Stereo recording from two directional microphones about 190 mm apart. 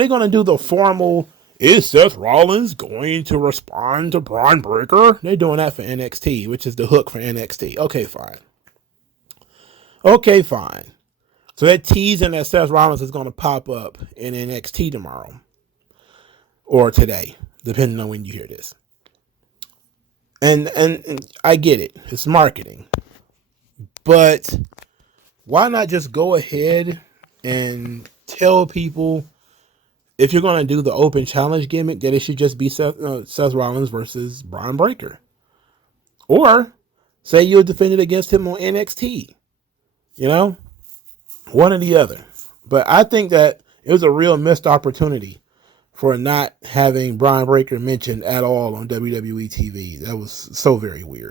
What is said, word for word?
They're going to do the formal, is Seth Rollins going to respond to Bron Breakker? They're doing that for N X T, which is the hook for N X T. Okay, fine. Okay, fine. So they're teasing that Seth Rollins is going to pop up in N X T tomorrow. Or today, depending on when you hear this. And, and and I get it. It's marketing. But why not just go ahead and tell people, if you're going to do the open challenge gimmick, that it should just be Seth, uh, Seth Rollins versus Bron Breakker. Or say you'll defend it against him on N X T. You know? One or the other. But I think that it was a real missed opportunity for not having Bron Breakker mentioned at all on W W E T V. That was so very weird.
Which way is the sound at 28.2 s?
35° right (ahead or behind).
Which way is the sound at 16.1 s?
25° right (ahead or behind).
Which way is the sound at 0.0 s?
25° right (ahead or behind).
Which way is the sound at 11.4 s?
25° right (ahead or behind).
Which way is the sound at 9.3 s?
30° right (ahead or behind).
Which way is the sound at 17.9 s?
25° right (ahead or behind).